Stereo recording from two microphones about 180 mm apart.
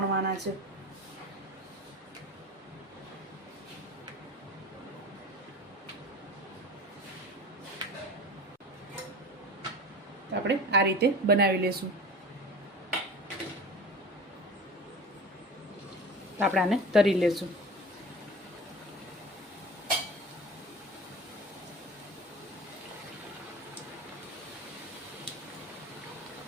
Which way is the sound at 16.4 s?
Centre (ahead or behind).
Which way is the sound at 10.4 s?
70° right (ahead or behind).